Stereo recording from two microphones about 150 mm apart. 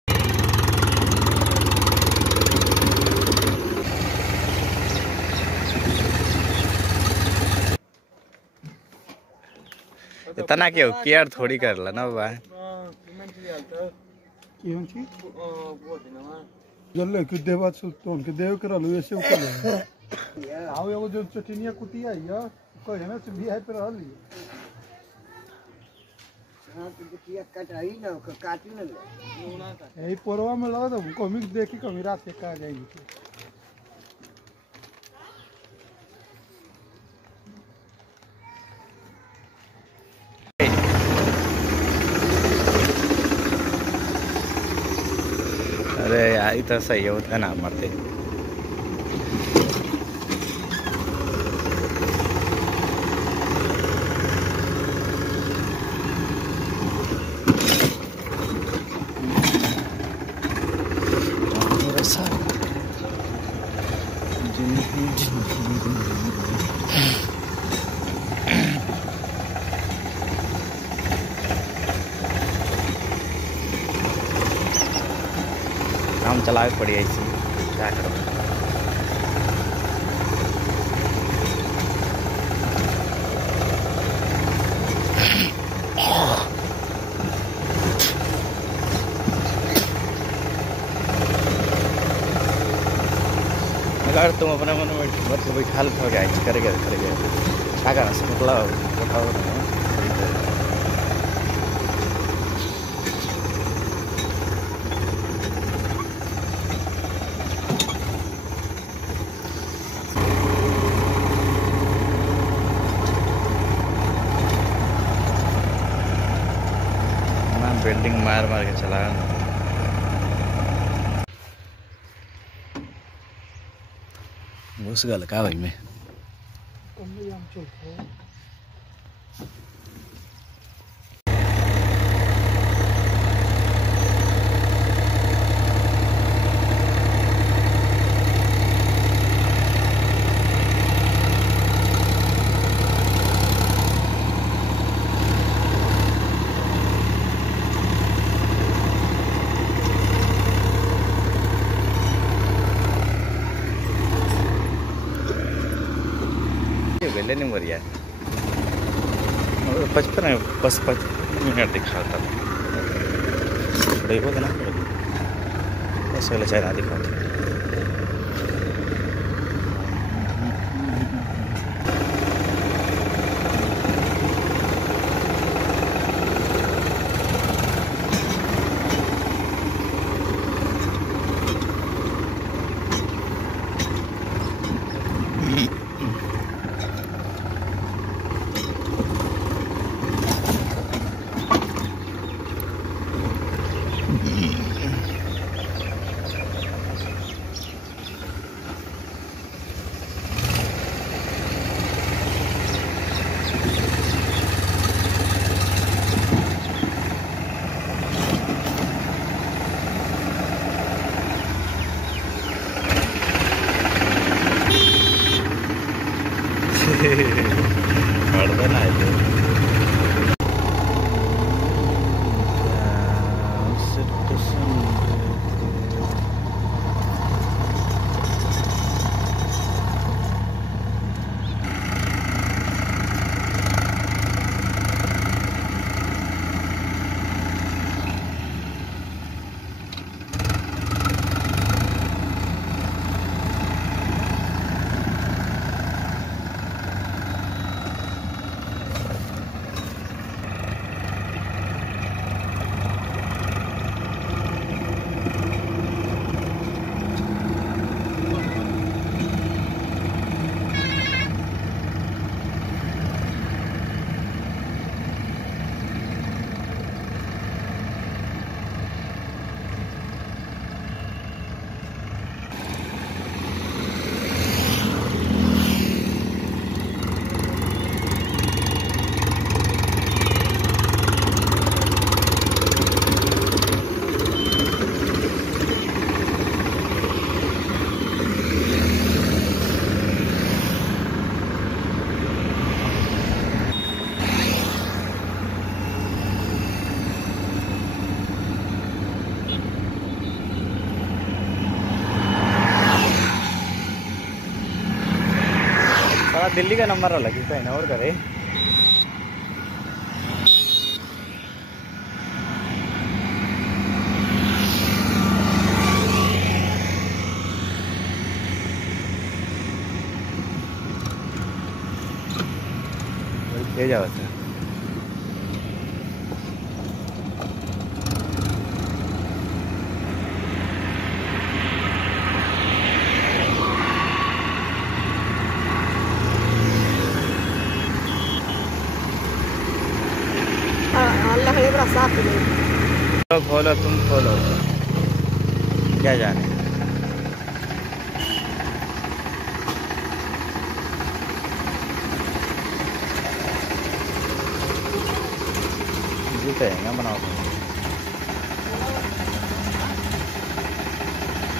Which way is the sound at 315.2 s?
15° left (ahead or behind).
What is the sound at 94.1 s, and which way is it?
Speech, 25° left (ahead or behind).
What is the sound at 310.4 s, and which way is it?
Vehicle, 90° left.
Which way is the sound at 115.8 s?
10° left (ahead or behind).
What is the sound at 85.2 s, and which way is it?
Vehicle, 30° left (ahead or behind).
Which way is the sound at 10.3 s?
15° left (ahead or behind).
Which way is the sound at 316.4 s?
60° right (ahead or behind).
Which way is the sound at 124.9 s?
10° left (ahead or behind).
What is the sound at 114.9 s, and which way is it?
Vehicle, 30° left (ahead or behind).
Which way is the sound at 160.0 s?
15° left (ahead or behind).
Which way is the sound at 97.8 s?
25° left (ahead or behind).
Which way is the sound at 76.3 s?
25° left (ahead or behind).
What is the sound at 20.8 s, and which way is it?
Speech, 40° left (ahead or behind).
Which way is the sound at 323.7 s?
10° left (ahead or behind).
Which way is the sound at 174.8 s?
40° left (ahead or behind).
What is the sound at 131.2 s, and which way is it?
Vehicle, 45° left (ahead or behind).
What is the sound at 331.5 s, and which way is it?
Vehicle, centre (ahead or behind).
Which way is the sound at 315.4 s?
5° left (ahead or behind).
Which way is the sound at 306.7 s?
15° left (ahead or behind).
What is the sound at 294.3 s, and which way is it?
Vehicle, 90° left.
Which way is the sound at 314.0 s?
30° left (ahead or behind).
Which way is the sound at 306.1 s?
90° left.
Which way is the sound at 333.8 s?
5° right (ahead or behind).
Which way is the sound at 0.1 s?
20° left (ahead or behind).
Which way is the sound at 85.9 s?
30° left (ahead or behind).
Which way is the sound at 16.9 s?
50° left (ahead or behind).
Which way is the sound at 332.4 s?
25° right (ahead or behind).